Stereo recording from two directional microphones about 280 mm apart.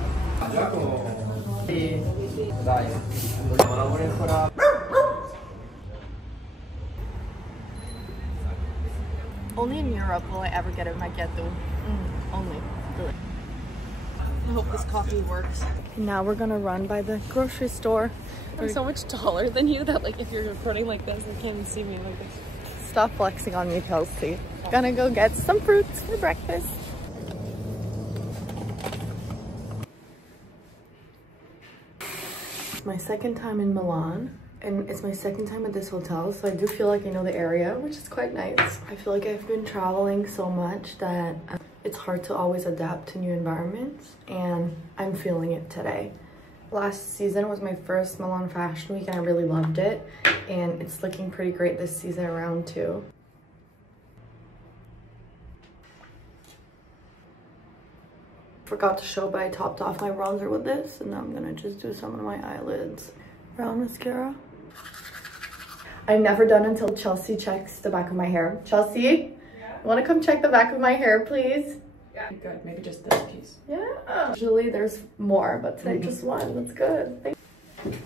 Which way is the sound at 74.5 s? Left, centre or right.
Centre.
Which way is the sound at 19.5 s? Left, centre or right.
Centre.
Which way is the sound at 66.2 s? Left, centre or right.
Centre.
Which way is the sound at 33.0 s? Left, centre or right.
Centre.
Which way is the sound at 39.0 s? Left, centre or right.
Centre.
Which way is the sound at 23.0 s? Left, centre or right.
Centre.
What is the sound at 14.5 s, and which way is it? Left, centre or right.
Speech, centre.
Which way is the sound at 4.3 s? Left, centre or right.
Centre.